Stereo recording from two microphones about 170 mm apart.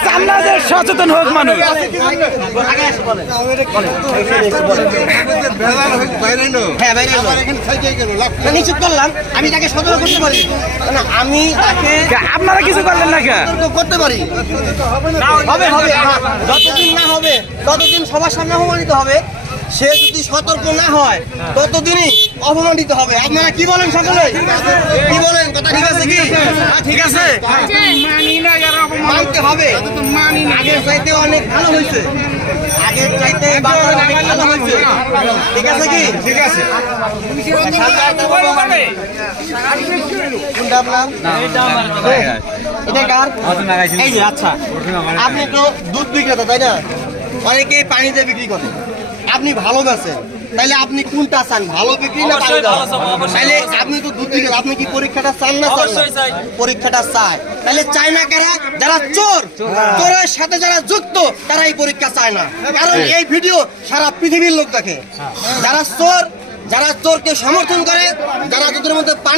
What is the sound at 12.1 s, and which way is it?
Speech, 15° right (ahead or behind).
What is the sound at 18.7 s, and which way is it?
Speech, 10° left (ahead or behind).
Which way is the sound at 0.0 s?
25° right (ahead or behind).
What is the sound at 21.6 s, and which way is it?
Speech, 55° right (ahead or behind).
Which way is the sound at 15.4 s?
10° left (ahead or behind).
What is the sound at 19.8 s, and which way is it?
Speech, 20° right (ahead or behind).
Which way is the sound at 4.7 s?
10° right (ahead or behind).